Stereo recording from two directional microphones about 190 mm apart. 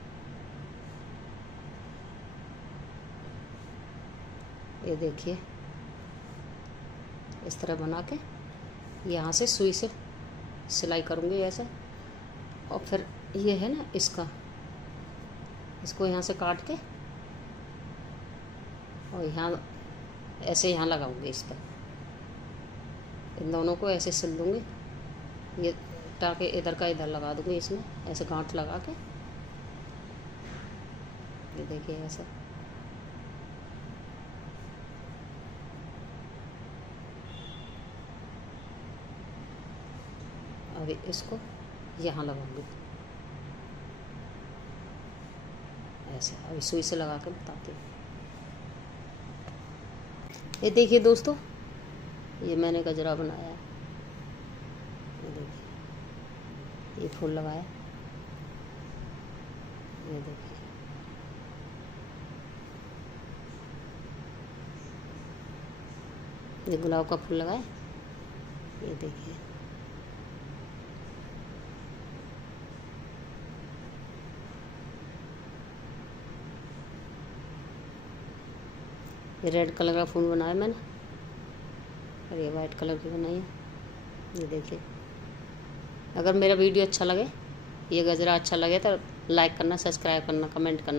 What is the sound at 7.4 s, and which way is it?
A woman's voice, 25° left (ahead or behind).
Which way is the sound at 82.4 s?
25° left (ahead or behind).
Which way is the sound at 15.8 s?
20° left (ahead or behind).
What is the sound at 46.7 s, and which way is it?
Speech, 20° left (ahead or behind).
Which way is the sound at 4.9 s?
25° left (ahead or behind).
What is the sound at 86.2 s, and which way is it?
A woman's voice, 25° left (ahead or behind).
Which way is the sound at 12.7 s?
25° left (ahead or behind).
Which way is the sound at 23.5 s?
25° left (ahead or behind).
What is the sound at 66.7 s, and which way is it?
Speech, 25° left (ahead or behind).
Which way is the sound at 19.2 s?
20° left (ahead or behind).